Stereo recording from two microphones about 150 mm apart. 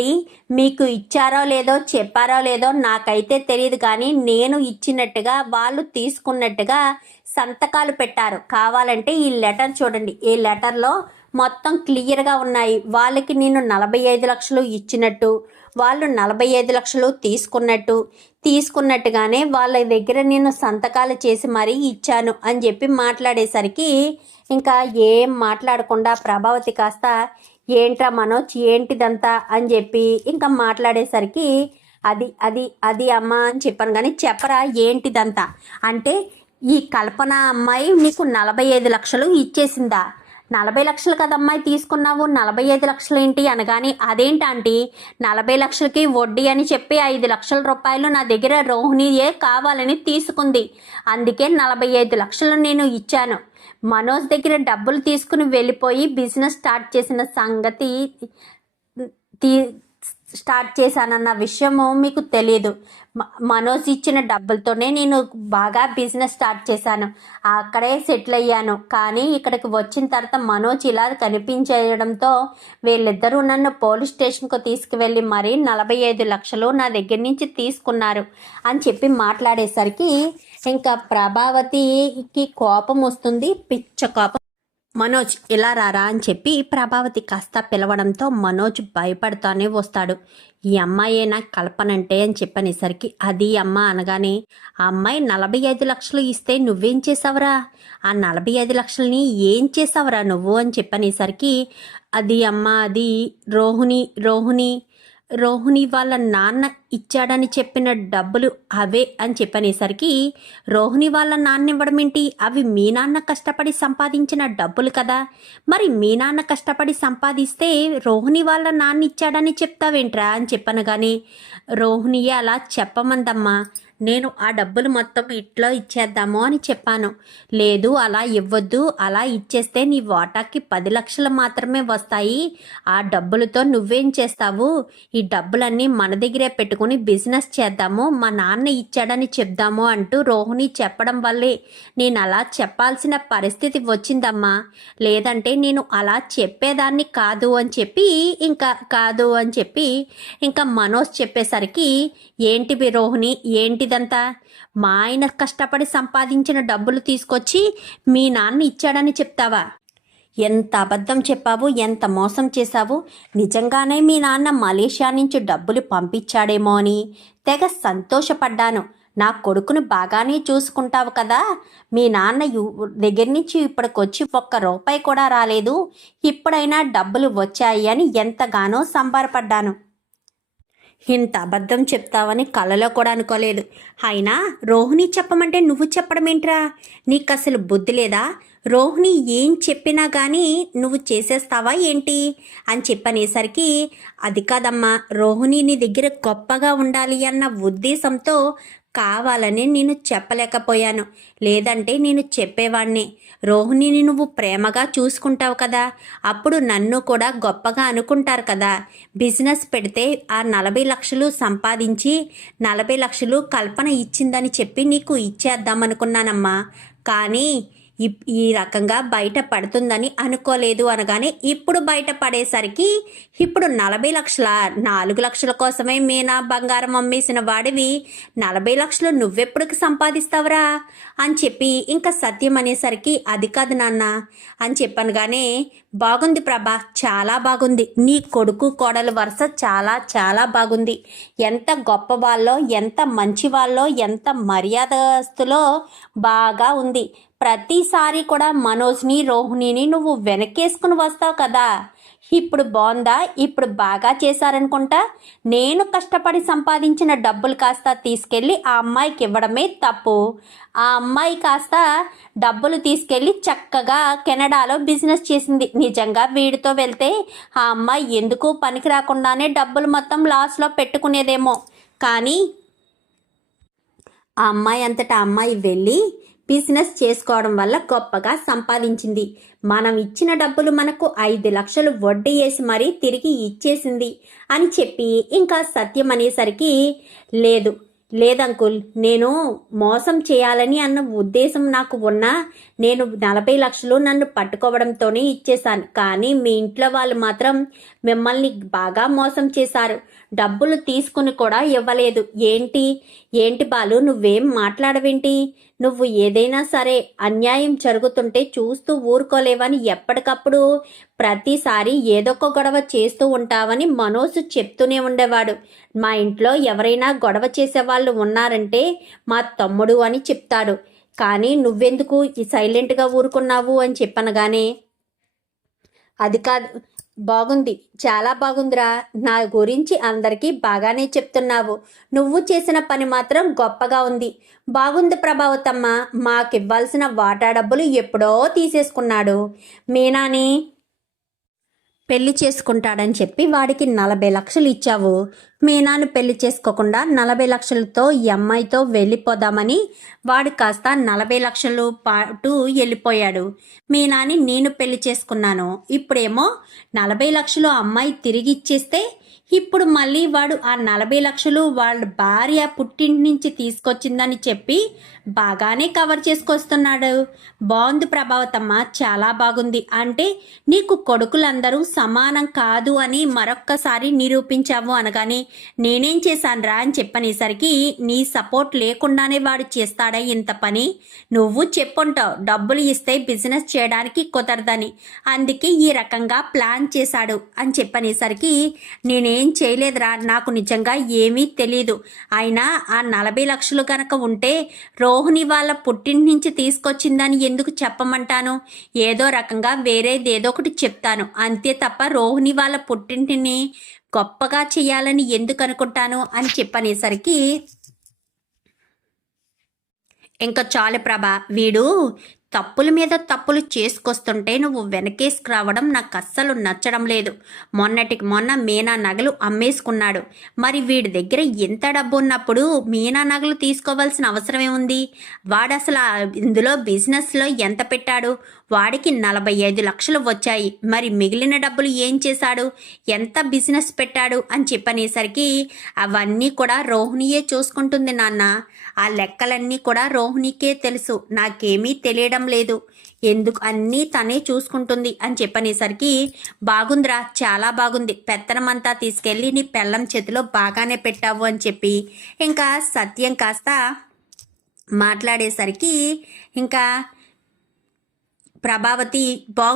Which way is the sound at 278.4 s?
20° left (ahead or behind).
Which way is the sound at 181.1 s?
30° right (ahead or behind).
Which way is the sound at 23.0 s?
5° right (ahead or behind).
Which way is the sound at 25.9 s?
Centre (ahead or behind).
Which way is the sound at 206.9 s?
10° right (ahead or behind).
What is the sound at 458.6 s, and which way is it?
Speech, 15° right (ahead or behind).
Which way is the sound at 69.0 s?
25° left (ahead or behind).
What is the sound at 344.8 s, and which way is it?
A woman's voice, 30° right (ahead or behind).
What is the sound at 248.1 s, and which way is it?
A woman's voice, 15° left (ahead or behind).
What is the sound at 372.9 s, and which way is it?
A woman's voice, 55° right (ahead or behind).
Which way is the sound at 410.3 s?
10° right (ahead or behind).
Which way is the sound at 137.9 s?
25° right (ahead or behind).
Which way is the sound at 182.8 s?
10° right (ahead or behind).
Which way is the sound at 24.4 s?
20° right (ahead or behind).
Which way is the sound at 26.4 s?
10° right (ahead or behind).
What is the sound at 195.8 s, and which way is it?
A woman's voice, 35° right (ahead or behind).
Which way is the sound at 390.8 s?
15° right (ahead or behind).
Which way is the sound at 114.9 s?
30° right (ahead or behind).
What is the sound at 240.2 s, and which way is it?
A woman's voice, 15° left (ahead or behind).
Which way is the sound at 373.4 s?
25° right (ahead or behind).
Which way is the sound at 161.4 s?
Centre (ahead or behind).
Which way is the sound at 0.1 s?
10° left (ahead or behind).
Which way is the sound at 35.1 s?
15° left (ahead or behind).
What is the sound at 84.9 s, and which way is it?
A woman's voice, 15° right (ahead or behind).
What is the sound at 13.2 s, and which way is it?
A woman's voice, 10° right (ahead or behind).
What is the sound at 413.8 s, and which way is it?
A woman's voice, 5° right (ahead or behind).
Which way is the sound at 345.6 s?
20° right (ahead or behind).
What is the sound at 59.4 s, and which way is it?
A woman's voice, 35° left (ahead or behind).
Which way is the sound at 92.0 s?
30° right (ahead or behind).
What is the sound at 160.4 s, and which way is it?
A woman's voice, 5° right (ahead or behind).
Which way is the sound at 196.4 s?
25° right (ahead or behind).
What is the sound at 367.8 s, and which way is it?
A woman's voice, 25° right (ahead or behind).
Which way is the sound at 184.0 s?
15° right (ahead or behind).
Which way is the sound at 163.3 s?
20° right (ahead or behind).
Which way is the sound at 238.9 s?
5° right (ahead or behind).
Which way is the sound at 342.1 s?
50° right (ahead or behind).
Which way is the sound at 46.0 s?
40° left (ahead or behind).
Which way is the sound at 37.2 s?
55° left (ahead or behind).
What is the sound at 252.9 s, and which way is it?
A woman's voice, 10° left (ahead or behind).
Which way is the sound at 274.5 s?
5° right (ahead or behind).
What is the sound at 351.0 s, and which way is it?
A woman's voice, 20° right (ahead or behind).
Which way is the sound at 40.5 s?
20° left (ahead or behind).